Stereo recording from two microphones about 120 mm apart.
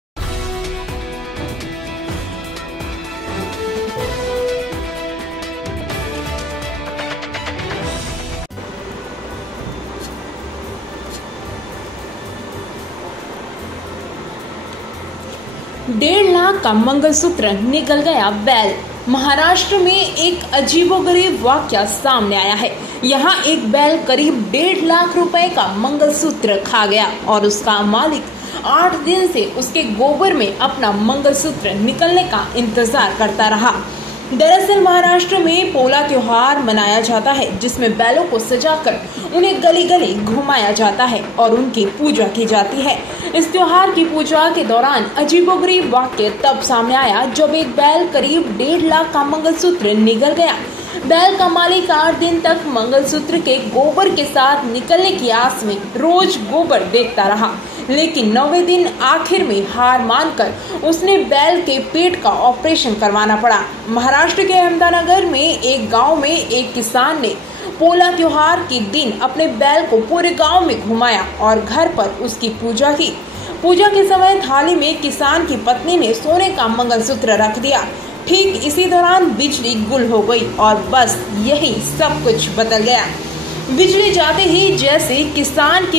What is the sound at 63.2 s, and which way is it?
Speech, 20° left (ahead or behind).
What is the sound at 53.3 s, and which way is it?
A woman's voice, 30° left (ahead or behind).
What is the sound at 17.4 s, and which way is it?
A woman's voice, 35° left (ahead or behind).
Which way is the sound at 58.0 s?
45° left (ahead or behind).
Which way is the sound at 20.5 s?
35° left (ahead or behind).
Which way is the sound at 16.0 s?
35° left (ahead or behind).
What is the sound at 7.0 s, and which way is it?
Music, centre (ahead or behind).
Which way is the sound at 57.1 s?
20° left (ahead or behind).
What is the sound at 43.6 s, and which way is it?
A woman's voice, 30° left (ahead or behind).